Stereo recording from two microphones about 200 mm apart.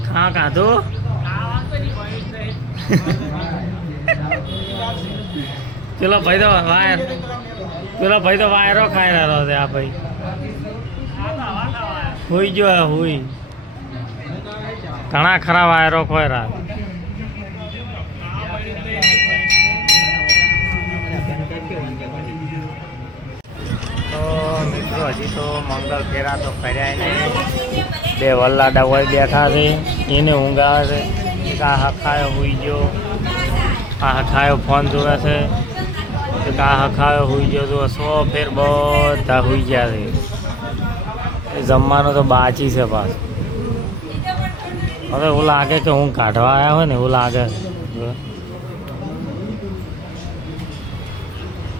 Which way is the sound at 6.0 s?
50° right (ahead or behind).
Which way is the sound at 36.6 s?
Centre (ahead or behind).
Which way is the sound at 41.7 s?
20° right (ahead or behind).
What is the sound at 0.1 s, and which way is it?
Speech, 60° right (ahead or behind).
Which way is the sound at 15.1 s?
5° right (ahead or behind).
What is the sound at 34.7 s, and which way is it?
Speech, centre (ahead or behind).